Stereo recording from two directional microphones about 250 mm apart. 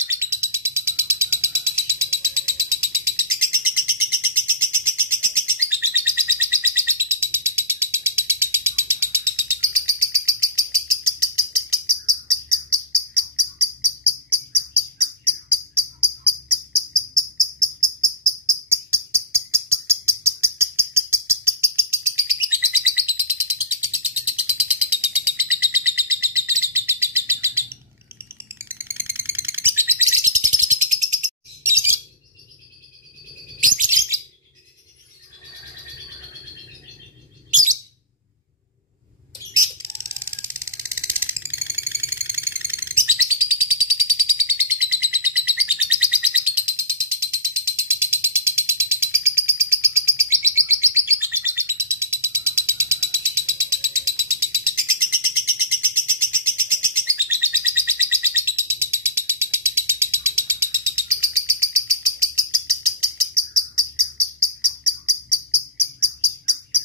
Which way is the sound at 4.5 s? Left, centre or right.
Centre.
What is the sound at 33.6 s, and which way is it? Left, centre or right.
Chirp, right.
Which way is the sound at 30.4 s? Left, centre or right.
Right.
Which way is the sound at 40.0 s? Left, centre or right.
Centre.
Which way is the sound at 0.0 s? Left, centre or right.
Centre.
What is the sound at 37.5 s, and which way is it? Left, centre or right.
Bird, right.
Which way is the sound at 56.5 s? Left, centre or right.
Centre.